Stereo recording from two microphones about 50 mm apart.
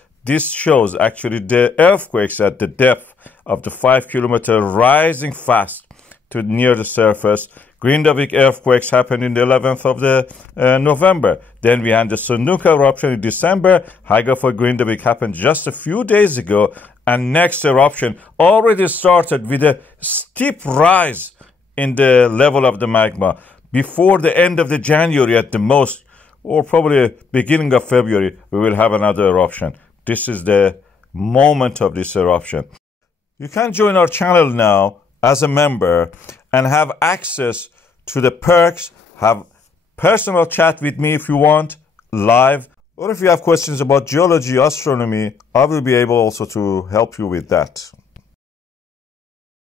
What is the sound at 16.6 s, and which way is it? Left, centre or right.
Speech, left.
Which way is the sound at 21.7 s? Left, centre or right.
Left.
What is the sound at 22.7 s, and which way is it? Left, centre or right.
Speech, left.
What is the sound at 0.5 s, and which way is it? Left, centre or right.
A man's voice, left.